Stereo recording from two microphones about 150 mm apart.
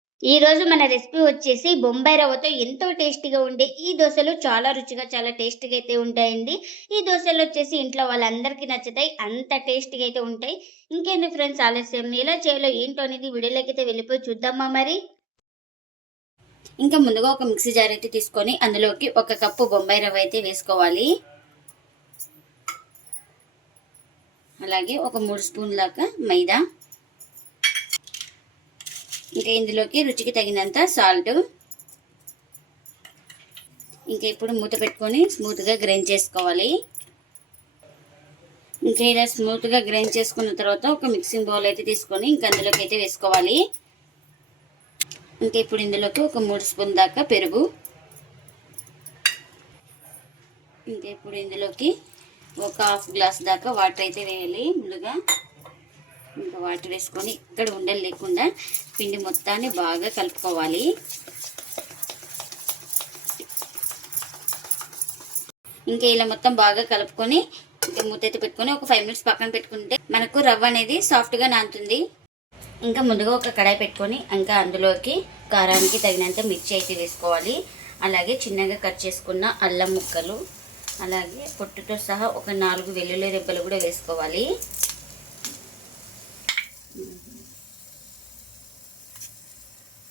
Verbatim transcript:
ఈరోజు మన రెసిపీ వచ్చేసి బొంబాయి రవ్వతో ఎంతో టేస్టీగా ఉండే ఈ దోశలు చాలా రుచిగా చాలా టేస్టీగా అయితే ఉంటాయండి. ఈ దోశలు వచ్చేసి ఇంట్లో వాళ్ళందరికీ నచ్చుతాయి, అంత టేస్టీగా అయితే ఉంటాయి. ఇంకేంది ఫ్రెండ్స్ ఆలస్యం, ఎలా చేయాలో ఏంటో అనేది వీడియోలోకి అయితే వెళ్ళిపోయి చూద్దామా మరి. ఇంకా ముందుగా ఒక మిక్సీ జార్ అయితే తీసుకొని అందులోకి ఒక కప్పు బొంబాయి రవ్వ అయితే వేసుకోవాలి. అలాగే ఒక మూడు స్పూన్ దాకా మైదా, ఇంకా ఇందులోకి రుచికి తగినంత సాల్ట్. ఇంకా ఇప్పుడు మూత పెట్టుకొని స్మూత్గా గ్రైండ్ చేసుకోవాలి. ఇంకా ఇలా స్మూత్గా గ్రైండ్ చేసుకున్న తర్వాత ఒక మిక్సింగ్ బౌల్ అయితే తీసుకొని ఇంకా అందులోకి అయితే వేసుకోవాలి. ఇంకా ఇప్పుడు ఇందులోకి ఒక మూడు స్పూన్ దాకా పెరుగు, ఇంకా ఇప్పుడు ఇందులోకి ఒక హాఫ్ గ్లాస్ దాకా వాటర్ అయితే వేయాలి. ముందుగా ఇంకా వాటర్ వేసుకొని ఇక్కడ ఉండలు లేకుండా పిండి మొత్తాన్ని బాగా కలుపుకోవాలి. ఇంకా ఇలా మొత్తం బాగా కలుపుకొని ఇంకా మూత అయితే పెట్టుకొని ఒక ఫైవ్ మినిట్స్ పక్కన పెట్టుకుంటే మనకు రవ్వ అనేది సాఫ్ట్గా నానుతుంది. ఇంకా ముందుగా ఒక కడాయి పెట్టుకొని ఇంకా అందులోకి కారానికి తగినంత మిర్చి అయితే వేసుకోవాలి. అలాగే చిన్నగా కట్ చేసుకున్న అల్లం ముక్కలు, అలాగే పొట్టుతో సహా ఒక నాలుగు వెల్లుల్లి రెబ్బలు కూడా వేసుకోవాలి.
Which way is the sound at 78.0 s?
40° right (ahead or behind).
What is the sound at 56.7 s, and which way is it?
A woman's voice, 55° right (ahead or behind).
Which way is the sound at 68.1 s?
50° right (ahead or behind).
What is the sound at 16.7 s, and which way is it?
A woman's voice, 75° right (ahead or behind).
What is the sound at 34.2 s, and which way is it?
A woman's voice, 55° right (ahead or behind).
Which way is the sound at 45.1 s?
55° right (ahead or behind).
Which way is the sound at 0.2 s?
15° right (ahead or behind).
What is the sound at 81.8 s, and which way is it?
A woman's voice, 35° right (ahead or behind).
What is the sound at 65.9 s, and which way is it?
A woman's voice, 50° right (ahead or behind).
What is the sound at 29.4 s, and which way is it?
A woman's voice, 60° right (ahead or behind).